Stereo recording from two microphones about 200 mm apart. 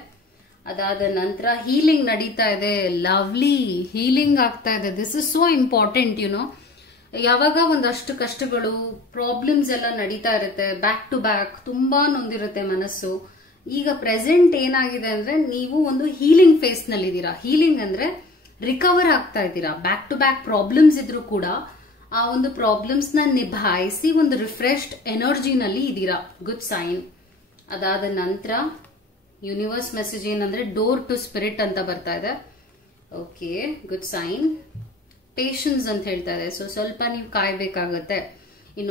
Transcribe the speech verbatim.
ಅದಾದ ನಂತರ ಹೀಲಿಂಗ್ ನಡೀತಾ ಇದೆ, ಲವ್ಲಿ ಹೀಲಿಂಗ್ ಆಗ್ತಾ ಇದೆ. This is so important. YONO, ಯಾವಾಗ ಒಂದಷ್ಟು ಕಷ್ಟಗಳು ಪ್ರಾಬ್ಲಮ್ಸ್ ಎಲ್ಲ ನಡೀತಾ ಇರುತ್ತೆ, ಬ್ಯಾಕ್ ಟು ಬ್ಯಾಕ್ ತುಂಬಾ ನೊಂದಿರುತ್ತೆ ಮನಸ್ಸು. ಈಗ ಪ್ರೆಸೆಂಟ್ ಏನಾಗಿದೆ ಅಂದ್ರೆ ನೀವು ಒಂದು ಹೀಲಿಂಗ್ ಫೇಸ್ ನಲ್ಲಿ ಇದ್ದೀರಾ. ಹೀಲಿಂಗ್ ಅಂದ್ರೆ ರಿಕವರ್ ಆಗ್ತಾ ಇದ್ದೀರಾ. ಬ್ಯಾಕ್ ಟು ಬ್ಯಾಕ್ ಪ್ರಾಬ್ಲಮ್ಸ್ ಇದ್ರೂ ಕೂಡ ಆ ಒಂದು ಪ್ರಾಬ್ಲಮ್ಸ್ ನ ನಿಭಾಯಿಸಿ ಒಂದು ರಿಫ್ರೆಶ್ಡ್ ಎನರ್ಜಿನಲ್ಲಿ ಇದ್ದೀರಾ. Good sign. ಅದಾದ ನಂತರ ಯೂನಿವರ್ಸ್ ಮೆಸೇಜ್ ಏನಂದ್ರೆ ಡೋರ್ ಟು ಸ್ಪಿರಿಟ್ ಅಂತ ಬರ್ತಾ ಇದೆ. Okay, good sign. ಪೇಷನ್ಸ್ ಅಂತ ಹೇಳ್ತಾ ಇದೆ. ಸೊ ಸ್ವಲ್ಪ ನೀವು ಕಾಯ್ಬೇಕಾಗತ್ತೆ.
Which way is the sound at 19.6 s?
50° left (ahead or behind).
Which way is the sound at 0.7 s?
45° left (ahead or behind).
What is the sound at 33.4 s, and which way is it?
A woman's voice, 45° left (ahead or behind).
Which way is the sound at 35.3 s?
50° left (ahead or behind).